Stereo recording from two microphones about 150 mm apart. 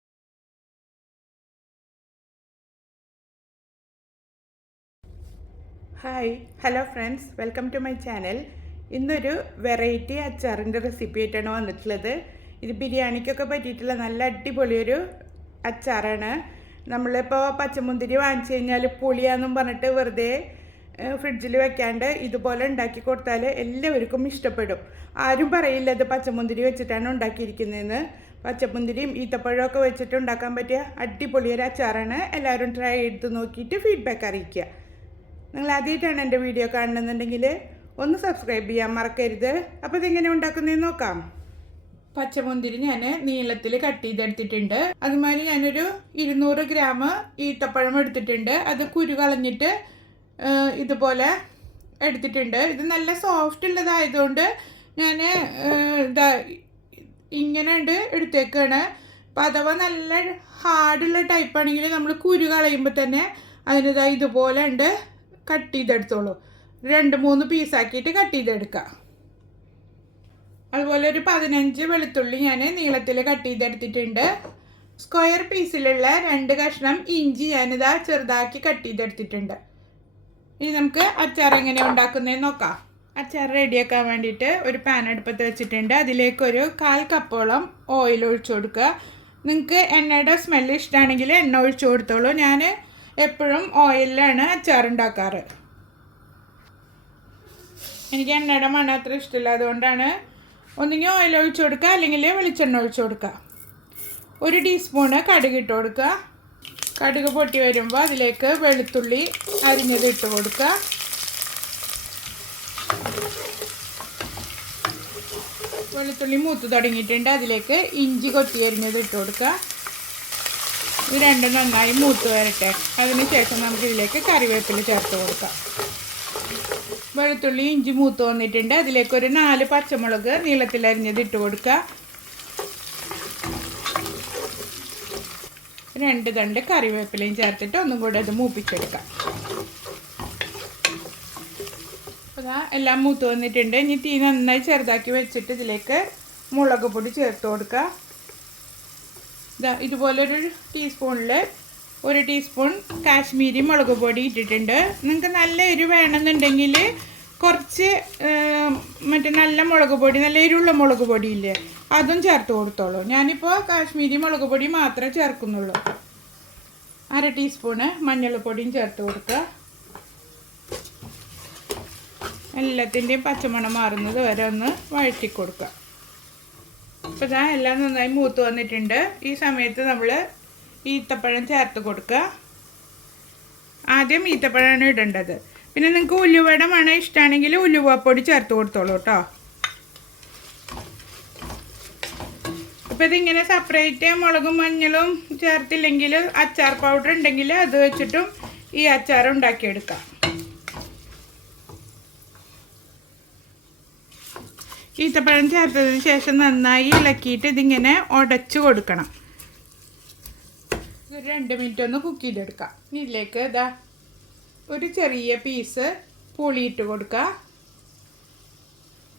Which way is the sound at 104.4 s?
40° right (ahead or behind).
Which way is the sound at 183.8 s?
65° left (ahead or behind).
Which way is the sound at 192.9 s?
80° left.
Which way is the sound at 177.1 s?
85° left.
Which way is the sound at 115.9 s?
40° right (ahead or behind).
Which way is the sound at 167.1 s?
30° right (ahead or behind).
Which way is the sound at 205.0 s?
50° right (ahead or behind).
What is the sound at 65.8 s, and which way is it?
Speech, 25° right (ahead or behind).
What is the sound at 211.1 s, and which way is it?
Speech, 35° right (ahead or behind).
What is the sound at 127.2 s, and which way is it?
Speech, 40° right (ahead or behind).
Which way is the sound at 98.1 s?
35° right (ahead or behind).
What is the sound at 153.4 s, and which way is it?
Speech, 50° right (ahead or behind).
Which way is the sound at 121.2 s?
40° right (ahead or behind).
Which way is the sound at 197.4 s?
70° left (ahead or behind).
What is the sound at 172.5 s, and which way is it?
Speech, 45° right (ahead or behind).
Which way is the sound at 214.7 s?
35° right (ahead or behind).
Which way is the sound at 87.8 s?
35° right (ahead or behind).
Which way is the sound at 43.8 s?
30° right (ahead or behind).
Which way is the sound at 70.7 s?
40° right (ahead or behind).